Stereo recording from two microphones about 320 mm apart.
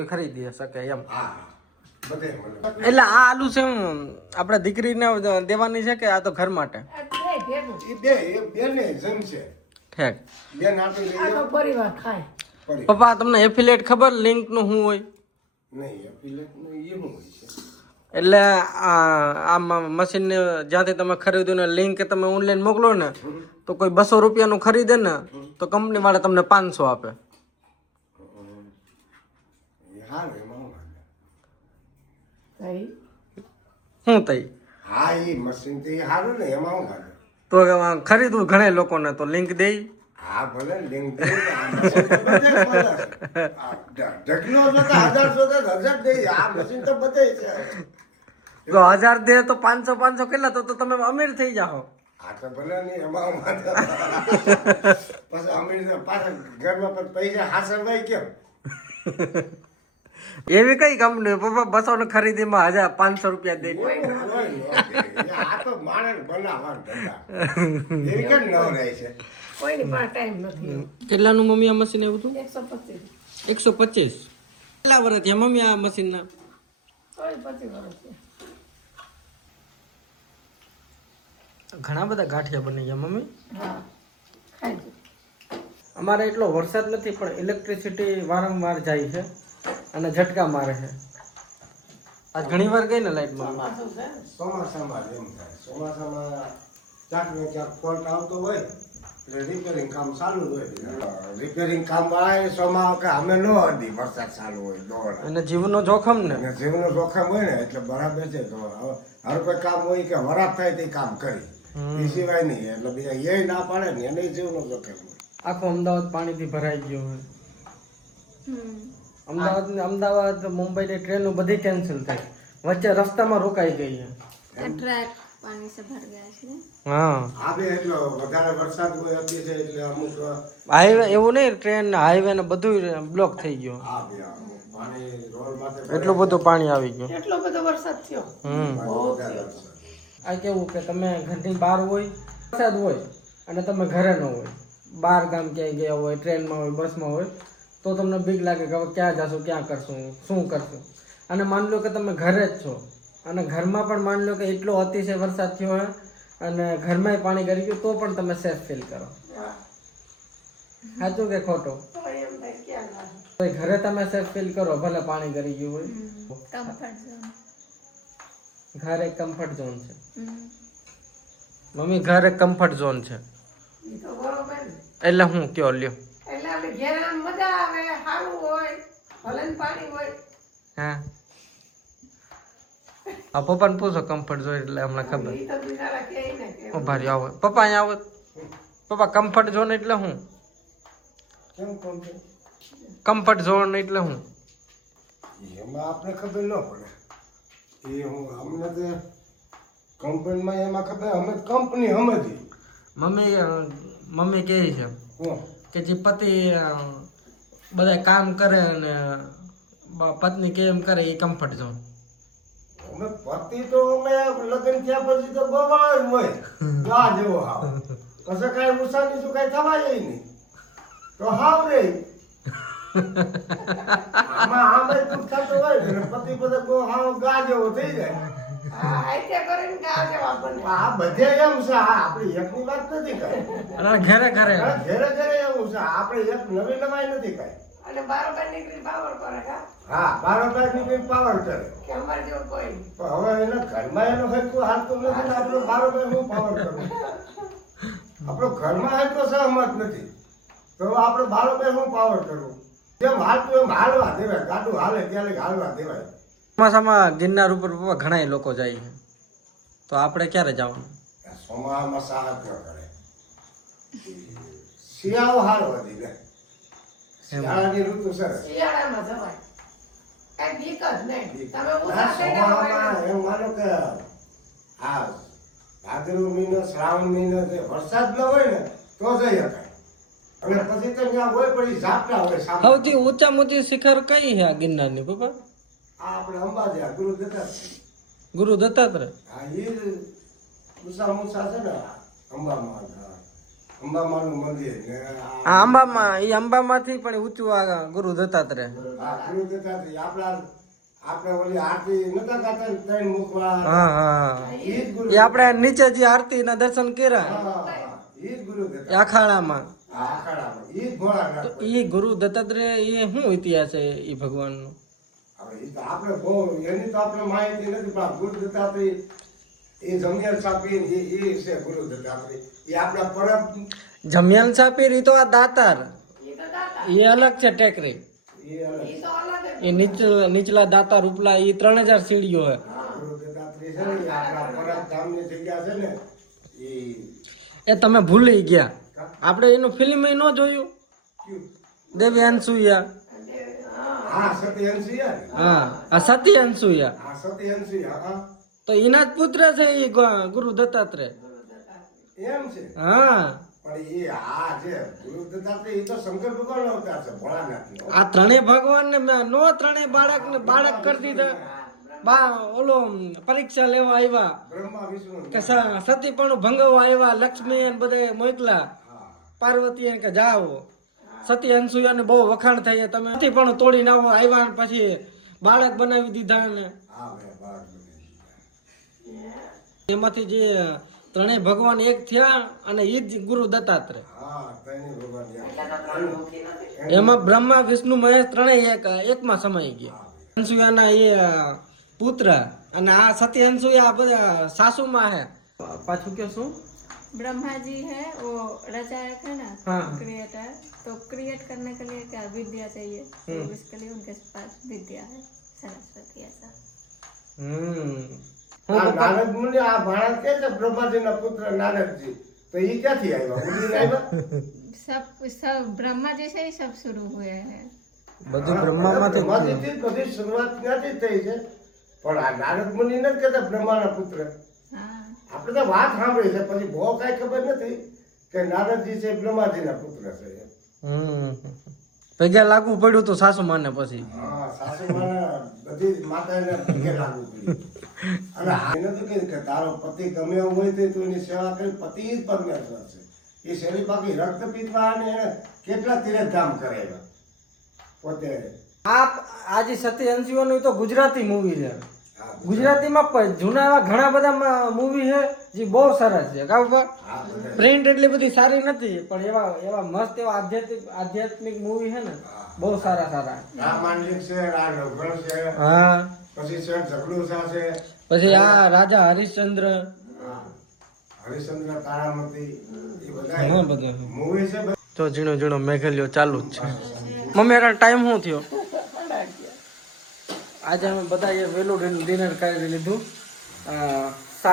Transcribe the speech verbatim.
ખરીદી શકે એમ. એટલે આ આલુ છે આપણે દીકરીને દેવાની છે કે આ તો ઘર માટે? પપ્પા તમને એફિલિએટ ખબર લિંક નું શું હોય? એટલે આ મશીન ને જ્યાંથી તમે ખરીદ્યું ને લિંક તમે ઓનલાઈન મોકલો ને તો કોઈ બસો રૂપિયાનું ખરીદે ને તો કંપની વાળા તમને પાંચસો આપે. શું થઈ તો ખરીદવું ઘણા લોકોને તો લિંક દે. હા ભલે લિંક દે. હજાર દે તો પાંચસો પાંચસો કેટલા તો તમે અમીર થઈ જાઓ. હા તો ભલે નહીં એમાં પછી અમીર પાછા ઘરમાં પૈસા હાસર ભાઈ કેમ? એવી કઈ કંપની પપ્પા બસો ને ખરીદી માં હજાર પાંચસો રૂપિયા દે? કેટલાનું મમ્મી આ મશીન આવ્યું હતું? એકસો પચીસ. કેટલા વર્ષ થયા મમ્મી આ મશીન ના? ઘણા બધા ગાંઠિયા બની ગયા મમ્મી. અમારે એટલો વરસાદ નથી પણ ઇલેક્ટ્રિસિટી વારંવાર જાય છે અને ઝટકા મારે છે. આજ ઘણી વાર ગઈ ને લાઈટમાં. ચોમાસામાં એમ થાય, ચોમાસામાં ક્યાંક ને ક્યાંક ફોલ્ટ આવતો હોય એટલે રિપેરિંગ કામ ચાલુ હોય. રિપેરિંગ કામ વાળા સોમાં કે અમે ન અડી વરસાદ ચાલુ હોય દોડ અને જીવનો જોખમ ને જીવનો જોખમ હોય ને એટલે બરાબર છે. તો હર કોઈ કામ હોય કે વરાપ થાય તે કામ કરી એ સિવાય નહીં એટલે બીજા એ ના પાડે ને એને જીવનો જોખમ હોય. આખો અમદાવાદ પાણીથી ભરાઈ ગયો હોય. અમદાવાદ અમદાવાદ મુંબઈ ની ટ્રેનો બધી કેન્સલ થઈ, વચ્ચે રસ્તામાં રોકાઈ ગઈ છે. ટ્રેક પાણી સે ભર ગયા છે. હા આબે એટલો વધારે વરસાદ હોય અબી છે એટલે અમુક હાઈવે એવું નહીં, ટ્રેન ને હાઈવે ને બધું બ્લોક થઈ ગયો. હા બે પાણી રોડ માથે એટલું બધું પાણી આવી ગયું, એટલો બધો વરસાદ થયો. હમ આ કેવું કે તમે ઘરની બહાર હોય વરસાદ હોય અને તમે ઘરે ન હોય, બહાર ગામ ક્યાંય ગયા હોય, ટ્રેનમાં હોય, બસમાં હોય તો તમને બીક લાગે કે હવે ક્યાં જશું, ક્યાં કરશું, શું કરશું. અને માન લો કે તમે ઘરે જ છો અને ઘરમાં પણ માન લો કે એટલો અતિશય વરસાદ થયો હોય અને ઘરમાં પાણી કરી ગયું તો પણ તમે સેફ ફીલ કરો. સાચું કે ખોટું? ઘરે તમે સેફ ફીલ કરો ભલે પાણી કરી ગયું હોય. ઘર એક કમ્ફર્ટ ઝોન છે મમ્મી, ઘર એક કમ્ફર્ટ ઝોન છે. એટલે હું કયો લ્યો એટલે આપણે ઘેર આમ મજા આવે, સારું હોય, હલન પાણી હોય. હા આ પપ્પાને પૂછો કમ્ફર્ટ ઝોન એટલે હમણાં ખબર. ઉભા રહ્યો આવો પપ્પા, અહીંયા આવો પપ્પા. કમ્ફર્ટ ઝોન એટલે શું? કમ્ફર્ટ ઝોન એટલે શું? એમાં આપણે ખબર ન પડે. એ હું અમને તો કંપનીમાં એમાં ખબર, અમે કંપની સમજી. મમ્મી મમ્મી કહે છે કે જે પતિ બધા કામ કરે અને પત્ની કેમ કરે એ કમ્ફર્ટ ઝોન. અમે પતિ તો અમે લગ્ન થયા પછી તો બવાળ જ હોય ગા જેવો હાવ, પછી કઈ ઉષાની શું કઈ થવાય નહીં તો હાવ રે આમાં આમે દુઃખ થતો હોય ને પતિ બધા બહુ હાવ ગા જેવો થઈ જાય. ઘરે ઘરે ઘરે ઘરે એવું છે, આપણે એક નવી નવાઈ નથી કઈ. અને બારોબાર નીકળી પાવર કરે. હા બારોબાર નીકળી પાવર કરે કે અમારે જેવું કોઈ. હવે એના ઘરમાં એનો હરકું હાલતું નથી ને આપણો બારોબાર હું પાવર કરું. આપણો ઘરમાં હરકો સહમત નથી તો આપણે બારોબાર હું પાવર કરું. જેમ હાલતું એમ હાલવા દેવાય, ગાડું હાલે ત્યારે હાલવા દેવાય. ચોમાસામાં ગિરનાર ઉપર ઘણા લોકો જાય છે. તો આપણે ક્યારે જવાનું? સોમાહામાં સાહસ ન કરે. શિયાળો હારો હતી ને, શિયાળાની ઋતુ સરસ. શિયાળામાં જવાય. કઈ દીક જ નહીં. તમે સોમાહામાં એમ માનો કે આ ભાદરવો મહિનો શ્રાવણ મહિનો છે, વરસાદ ન હોય ને તો જઈ શકાય. અને પછી તો ત્યાં હોય પડી ઝાપટા હોય. સૌથી ઊંચા ઊંચી શિખર કઈ છે આ ગિરનારની પપ્પા? આ આપણે અંબાજી ગુરુ દત્તાત્રેય. ગુરુ દત્તાત્રેય હા, એ ઊંચા ઊંચા છે ને અંબામાં. અંબામાનું મંદિર આ અંબામાં, એ અંબામાંથી પણ ઊંચું આ ગુરુ દત્તાત્રેય. હા, ગુરુ દત્તાત્રેય આપણા આપણે ઓલી આરતી નતા કરતા ત્રણ મુખવાળા. હા હા, એ આપણે નીચે જે આરતી ના દર્શન કર્યા એ ગુરુ દત્તાત્રેય અખાડામાં. હા, અખાડામાં એ ભોળાનાથ. તો એ ગુરુ દત્તાત્રેય એ શું ઇતિહાસ છે એ ભગવાનનો? આપણે તો આપણે બહુ એની તો આપણે માહિતી નથી, પણ ગુરુ દત્તાત્રેય એ જમિયાલ સાપીર એ એ છે ગુરુ દત્તાત્રેય. એ આપણા પરમ જમિયાલ સાપીર એ તો આ દાતાર એ અલગ છે. ટેકરી એ નીચલા નીચલા દાતાર ઉપલા એ ત્રણ હજાર સીડીઓ હે. એ તમે ભૂલી ગયા, આપણે એનું ફિલ્મ ન જોયું દેવી અનસુયા. હા, સતી અનસુયા. હા, આ સતી અનસુયા. હા, સતી અનસુયા. તો એના જ પુત્ર છે એ ગુરુ દત્તાત્રેય. એમ છે? હા, પણ એ આ જે ગુરુ દત્તાત્રેય એ તો શંકર ભગવાનનો અવતાર છે, ભોળાનાથનો. આ ત્રણેય ભગવાનને નો ત્રણેય બાળકને બાળક કરી દીધા. બા ઓલો પરીક્ષા લેવા આવ્યા, બ્રહ્મા વિષ્ણુ કે સતી પણ ભંગવા આવ્યા, લક્ષ્મી ને બધે મોકલા, પાર્વતી કે જાઓ. સતી અનસુયા ને બહુ વખાણ થાય, તમે સતી પણ તોડી નાખો આવ્યા, પછી બાળક બનાવી દીધા ને. એમાંથી જે ત્રણેય ભગવાન એક થયા અને એ જ ગુરુ દત્તાત્રેય. એમાં બ્રહ્મા વિષ્ણુ મહેશ ત્રણેય એક એકમાં સમાઈ ગયા. અનસુયાના એ પુત્ર અને આ સતી અનસુયા બધા સાસુમાં હે. પાછું કે શું ब्रह्मा जी है वो रचायक है ना, हाँ। क्रिएटर, तो क्रिएट करने के लिए क्या विद्या चाहिए, तो इसके लिए उनके पास विद्या है, सरस्वती ऐसा. हम्म नारद मुनि आ भारत के थे ब्रह्मा जी ना पुत्र नारद जी, तो ये क्या थी आया उन्हीं आया सब सब ब्रह्मा जी से ही सब शुरू हुए हैं. બધું બ્રહ્મામાંથી માંથી બધી શરૂઆત ત્યાંથી થઈ છે. પણ આ નારદ મુનિ નથી કહેતા બ્રહ્માના પુત્ર. આપણે તો વાત સાંભળી છે, પછી બહુ કઈ ખબર નથી કે નારદજી છે બ્રહ્માજીના પુત્ર છે. હમ પગે લાગુ પડ્યું તો સાસુ માને પછી. હા, સાસુ માને બધી માતાને પગે લાગુ પડ્યું. અને એને તો કહે કે તારો પતિ ગમે એવું હોય તો તું એની સેવા કરી. પતિ જ પરમેશ્વર છે. એ શરીર બાકી રક્ત પીતવા અને એને કેટલા તીર્થધામ કરેલા પોતે. આ આજે સતી અનસુયાનું તો ગુજરાતી મૂવી છે. ગુજરાતીમાં જૂના એવા ઘણા બધા મૂવી છે જે બહુ સરસ છે. કાબા પ્રિન્ટ એટલી બધી સારી નથી, પણ એવા એવા મસ્ત એવા આધ્યાત્મિક આધ્યાત્મિક મૂવી છે ને, બહુ સારા સારા. રામાયણ છે, રાઘવણ છે, હા, પછી છે ઝઘડુસા છે, પછી આ રાજા હરિશ્ચંદ્ર, હરિશ્ચંદ્ર તારામતી, એ બધા ઘણા બધા મૂવી છે. તો ઝીણો ઝીણો મેઘલ્યો ચાલુ જ છે. મમ્મી આ ટાઈમ શું થયો? આજે અમે બધા વહેલું ડિનર કરી લીધું.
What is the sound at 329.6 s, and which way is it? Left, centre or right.
Speech, centre.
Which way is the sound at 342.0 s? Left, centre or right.
Centre.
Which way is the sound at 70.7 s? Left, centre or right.
Centre.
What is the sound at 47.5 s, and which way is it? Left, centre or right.
A man's voice, centre.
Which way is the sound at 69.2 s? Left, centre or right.
Centre.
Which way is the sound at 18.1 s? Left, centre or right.
Centre.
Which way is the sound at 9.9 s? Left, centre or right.
Centre.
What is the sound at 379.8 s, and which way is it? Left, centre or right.
Speech, centre.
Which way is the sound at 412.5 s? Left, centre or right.
Centre.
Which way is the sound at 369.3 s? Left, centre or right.
Centre.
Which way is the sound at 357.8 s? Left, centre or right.
Centre.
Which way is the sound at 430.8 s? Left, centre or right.
Centre.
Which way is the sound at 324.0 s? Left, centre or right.
Centre.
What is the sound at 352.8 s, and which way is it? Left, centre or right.
A man's voice, centre.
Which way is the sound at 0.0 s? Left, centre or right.
Centre.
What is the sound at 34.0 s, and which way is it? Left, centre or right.
A man's voice, centre.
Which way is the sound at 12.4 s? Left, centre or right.
Centre.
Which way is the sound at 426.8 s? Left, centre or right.
Centre.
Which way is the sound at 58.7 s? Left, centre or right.
Centre.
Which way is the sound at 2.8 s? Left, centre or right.
Centre.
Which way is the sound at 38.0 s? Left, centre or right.
Centre.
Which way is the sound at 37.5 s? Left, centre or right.
Centre.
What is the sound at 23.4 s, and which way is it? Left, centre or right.
Speech, centre.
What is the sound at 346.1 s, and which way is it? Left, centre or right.
A man's voice, centre.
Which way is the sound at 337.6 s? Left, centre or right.
Centre.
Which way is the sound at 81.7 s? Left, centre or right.
Centre.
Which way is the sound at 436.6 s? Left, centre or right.
Centre.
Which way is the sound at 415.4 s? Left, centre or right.
Right.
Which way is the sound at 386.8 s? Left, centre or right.
Centre.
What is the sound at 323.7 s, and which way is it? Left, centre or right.
Speech, centre.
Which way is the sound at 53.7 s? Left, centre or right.
Centre.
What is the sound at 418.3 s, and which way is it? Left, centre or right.
A man's voice, centre.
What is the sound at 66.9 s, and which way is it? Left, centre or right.
A man's voice, centre.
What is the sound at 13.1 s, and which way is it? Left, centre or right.
A man's voice, centre.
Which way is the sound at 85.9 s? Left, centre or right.
Centre.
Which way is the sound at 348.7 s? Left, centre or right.
Centre.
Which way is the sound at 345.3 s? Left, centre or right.
Centre.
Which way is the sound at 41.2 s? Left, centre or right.
Centre.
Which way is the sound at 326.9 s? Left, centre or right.
Centre.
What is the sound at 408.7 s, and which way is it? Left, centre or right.
A man's voice, centre.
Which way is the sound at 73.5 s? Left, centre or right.
Centre.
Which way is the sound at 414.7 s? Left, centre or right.
Right.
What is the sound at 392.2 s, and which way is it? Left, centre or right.
A man's voice, centre.